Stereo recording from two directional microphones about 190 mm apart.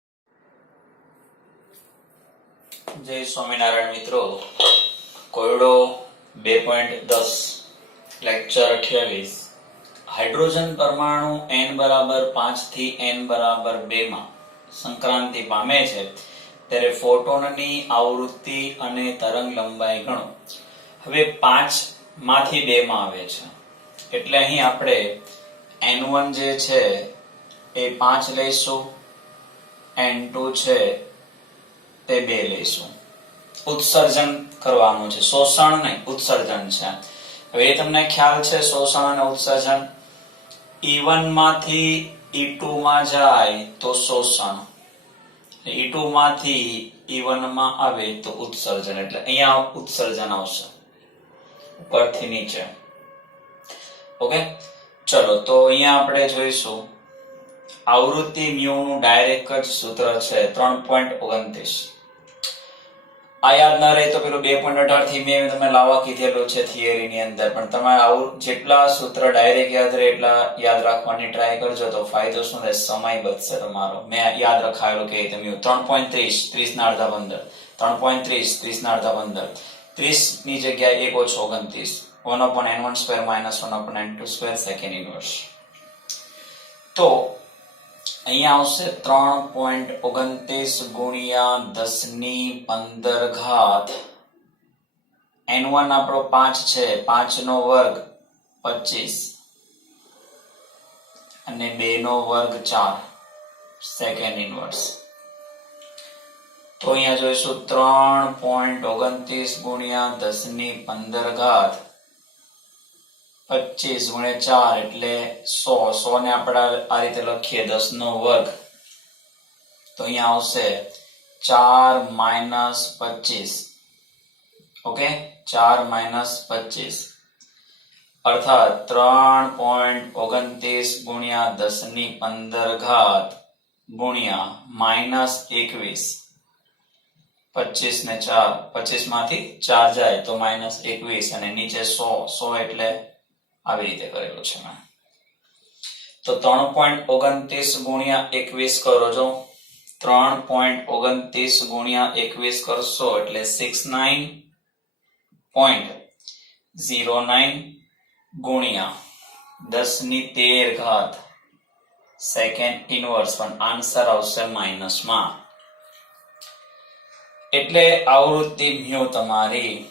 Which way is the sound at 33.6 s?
30° left (ahead or behind).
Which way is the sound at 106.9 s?
25° left (ahead or behind).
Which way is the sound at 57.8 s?
25° left (ahead or behind).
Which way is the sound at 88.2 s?
25° left (ahead or behind).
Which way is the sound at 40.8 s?
25° left (ahead or behind).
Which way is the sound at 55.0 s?
25° left (ahead or behind).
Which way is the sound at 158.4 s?
25° left (ahead or behind).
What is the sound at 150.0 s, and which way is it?
Speech, 25° left (ahead or behind).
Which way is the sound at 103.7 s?
20° left (ahead or behind).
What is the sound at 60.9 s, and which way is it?
Mantra, 30° left (ahead or behind).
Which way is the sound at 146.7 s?
30° left (ahead or behind).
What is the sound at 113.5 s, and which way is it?
Speech, 25° left (ahead or behind).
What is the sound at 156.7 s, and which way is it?
Speech, 25° left (ahead or behind).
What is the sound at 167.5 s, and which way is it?
Speech, 25° left (ahead or behind).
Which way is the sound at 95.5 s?
20° left (ahead or behind).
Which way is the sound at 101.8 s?
20° left (ahead or behind).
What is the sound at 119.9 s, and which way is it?
Speech, 20° left (ahead or behind).